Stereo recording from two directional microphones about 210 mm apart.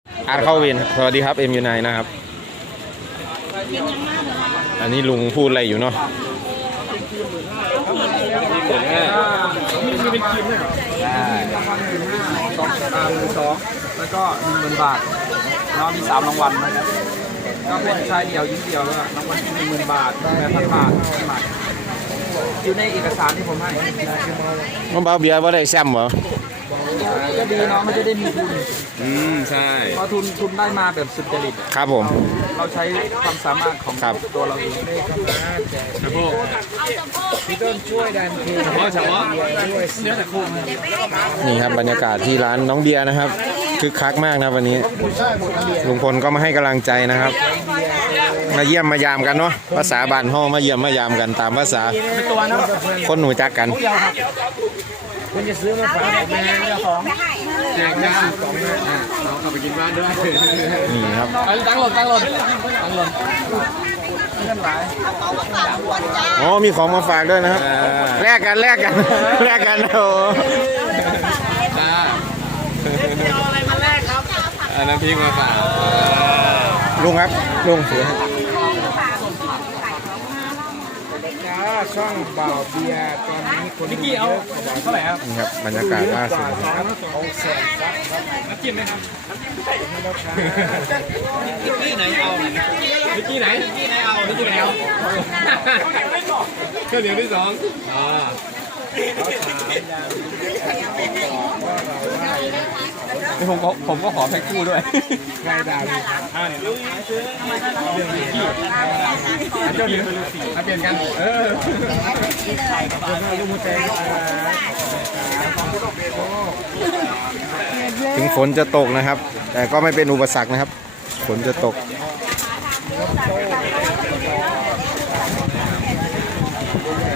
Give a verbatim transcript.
อาร์ตเข้าเวรสวัสดีครับเอ็มยูไนนะครับอันนี้ลุงพูดอะไรอยู่เนาะมีเป็นคิมเลยเหรอใช่สองหนึ่งสองแล้วก็หนึ่งหมื่นบาทแล้วมีสามรางวัลนะครับก็เป็นชายเดียวหญิงเดียวแล้วรางวัลที่หนึ่งหมื่นบาทแปดพันบาทอยู่ในเอกสารที่ผมให้น้องเบาเบียร์ว่าได้แซมเหรอก็ดีเนาะมันจะได้มีทุนอืมใช่เพราะทุนทุนได้มาแบบสุจริตครับผมเราใช้ความสามารถของตัวเราเองได้ทำงานแต่เฉพาะพี่ต้นช่วยดันคือเฉพาะเฉพาะเนื้อแต่คุ้มนี่ครับบรรยากาศที่ร้านน้องเบียร์นะครับคึกคักมากนะวันนี้ลุงพลก็มาให้กำลังใจนะครับมาเยี่ยมมายามกันเนาะภาษาบ้านห้องมาเยี่ยมมายามกันตามภาษาคนหนูจักกันคุณจะซื้อมาฝากแม่เจ้าของแจกจ้าของแม่เอากลับไปกินบ้านด้วยนี่ครับตั้งหล่นตั้งหล่นตั้งหล่นอ๋อมีของมาฝากด้วยนะครับแลกกันแลกกันแลกกันโอ้จ้าเอาอะไรมาแลกครับอันนั้นพี่มาฝากลุงครับลุงเสือช่องบ่าวเบียร์ตอนนี้คนนิกกี้เอาเท่าไหร่ครับนี่ครับบรรยากาศล่าสุดครับเอาแสนครับน้ำจิ้มไหมครับนิกกี้ไหนเอานิกกี้ไหนนิกกี้ไหนเอานิกกี้ไหนเอาก็เดี๋ยวที่สองอ่าผมก็ผมก็ขอแพ็คคู่ด้วยใครด่าดิอ่าเนี่ยเรื่องนิกกี้เจ้าเดียวเปลี่ยนกันเออถึงฝนจะตกนะครับแต่ก็ไม่เป็นอุปสรรคนะครับฝนจะตก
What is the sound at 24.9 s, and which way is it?
Speech, 25° right (ahead or behind).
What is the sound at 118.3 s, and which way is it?
Speech, centre (ahead or behind).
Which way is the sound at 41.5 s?
20° right (ahead or behind).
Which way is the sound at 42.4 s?
20° right (ahead or behind).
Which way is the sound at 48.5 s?
15° right (ahead or behind).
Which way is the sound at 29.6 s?
50° left (ahead or behind).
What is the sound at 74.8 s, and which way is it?
Speech, 60° right (ahead or behind).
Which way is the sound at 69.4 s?
20° right (ahead or behind).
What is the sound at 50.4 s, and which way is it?
Speech, 25° right (ahead or behind).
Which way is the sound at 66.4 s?
20° right (ahead or behind).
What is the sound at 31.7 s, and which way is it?
Speech, 20° right (ahead or behind).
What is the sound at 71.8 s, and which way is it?
Vehicle, 55° right (ahead or behind).